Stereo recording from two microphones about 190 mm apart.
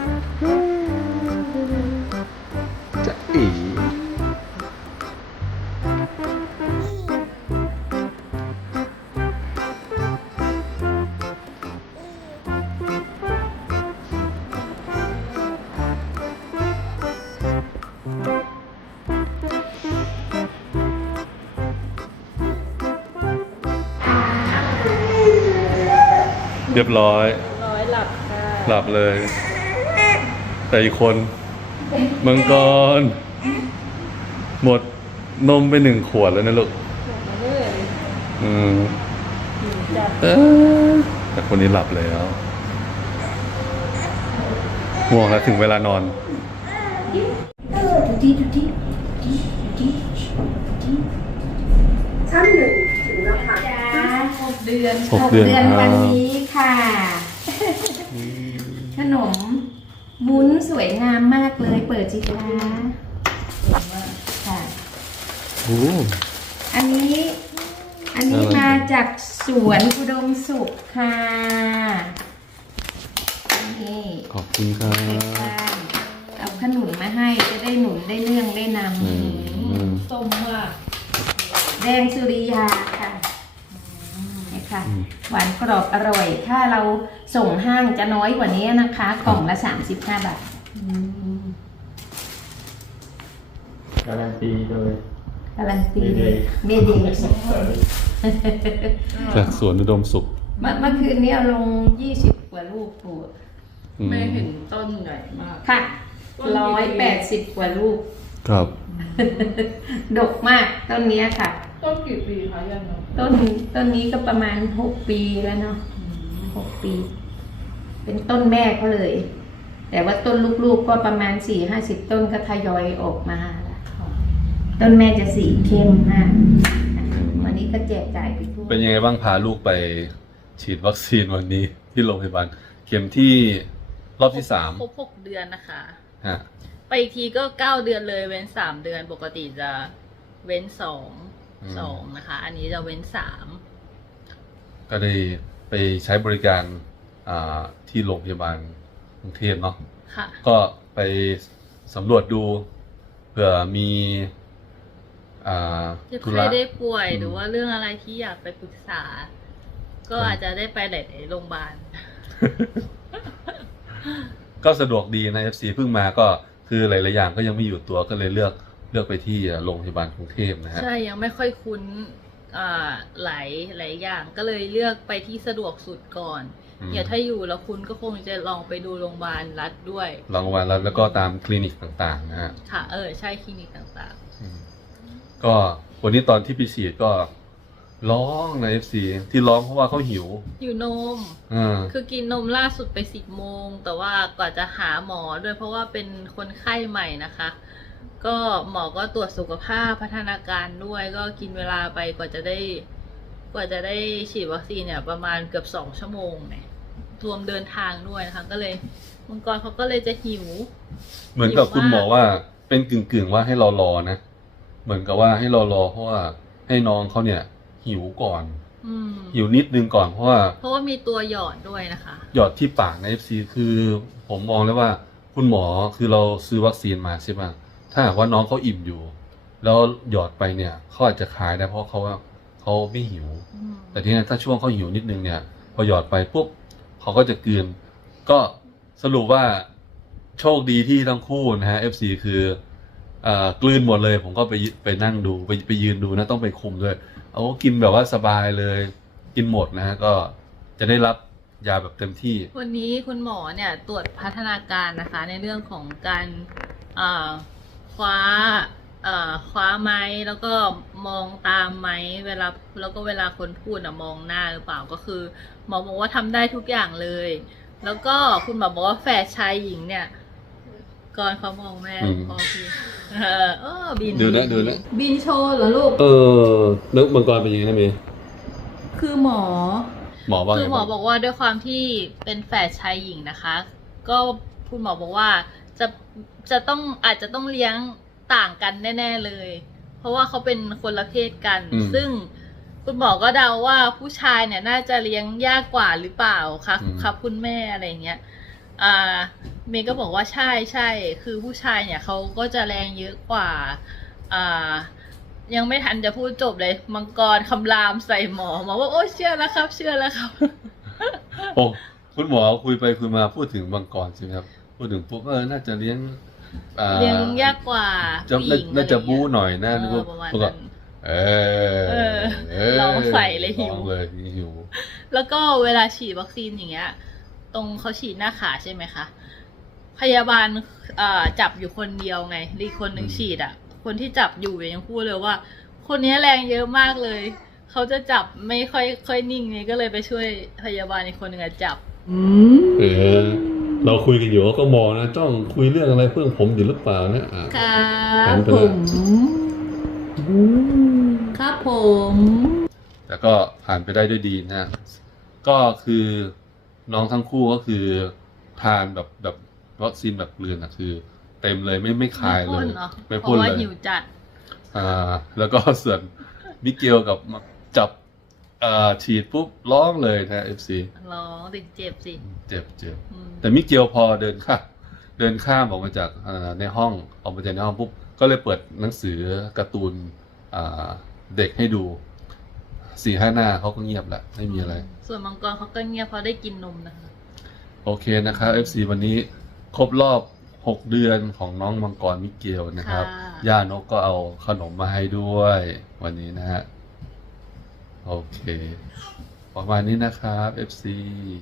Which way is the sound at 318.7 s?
20° left (ahead or behind).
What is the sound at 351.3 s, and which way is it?
Speech, 20° left (ahead or behind).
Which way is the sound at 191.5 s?
15° left (ahead or behind).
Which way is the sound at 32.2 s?
10° left (ahead or behind).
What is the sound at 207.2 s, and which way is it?
Speech, 10° right (ahead or behind).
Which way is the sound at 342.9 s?
40° left (ahead or behind).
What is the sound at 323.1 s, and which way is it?
A woman's voice, 5° right (ahead or behind).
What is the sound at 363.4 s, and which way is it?
Speech, 5° right (ahead or behind).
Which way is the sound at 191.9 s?
5° right (ahead or behind).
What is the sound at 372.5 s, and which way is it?
Speech, 20° left (ahead or behind).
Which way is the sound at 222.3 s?
15° left (ahead or behind).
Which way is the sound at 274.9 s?
15° left (ahead or behind).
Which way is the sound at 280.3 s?
20° left (ahead or behind).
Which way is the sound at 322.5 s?
20° left (ahead or behind).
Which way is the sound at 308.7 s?
5° right (ahead or behind).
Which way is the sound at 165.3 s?
15° left (ahead or behind).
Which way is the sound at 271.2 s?
5° right (ahead or behind).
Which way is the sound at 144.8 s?
15° left (ahead or behind).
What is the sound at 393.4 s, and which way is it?
Speech, 20° left (ahead or behind).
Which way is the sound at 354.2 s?
20° left (ahead or behind).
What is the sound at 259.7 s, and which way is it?
Speech, 5° right (ahead or behind).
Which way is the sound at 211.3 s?
20° left (ahead or behind).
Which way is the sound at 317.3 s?
5° right (ahead or behind).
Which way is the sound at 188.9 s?
15° left (ahead or behind).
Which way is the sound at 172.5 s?
10° right (ahead or behind).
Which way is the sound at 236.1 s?
20° left (ahead or behind).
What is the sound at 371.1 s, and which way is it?
Speech, 10° right (ahead or behind).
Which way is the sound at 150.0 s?
5° right (ahead or behind).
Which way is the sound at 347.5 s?
20° left (ahead or behind).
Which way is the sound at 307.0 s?
5° right (ahead or behind).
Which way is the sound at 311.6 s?
20° left (ahead or behind).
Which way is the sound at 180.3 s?
15° left (ahead or behind).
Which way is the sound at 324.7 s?
5° right (ahead or behind).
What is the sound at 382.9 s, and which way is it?
Speech, 20° left (ahead or behind).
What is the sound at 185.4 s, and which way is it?
Speech, 15° left (ahead or behind).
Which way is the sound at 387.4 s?
20° left (ahead or behind).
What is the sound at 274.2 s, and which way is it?
Speech, 30° left (ahead or behind).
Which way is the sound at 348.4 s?
35° left (ahead or behind).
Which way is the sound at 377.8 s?
20° left (ahead or behind).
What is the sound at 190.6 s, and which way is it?
Speech, 5° right (ahead or behind).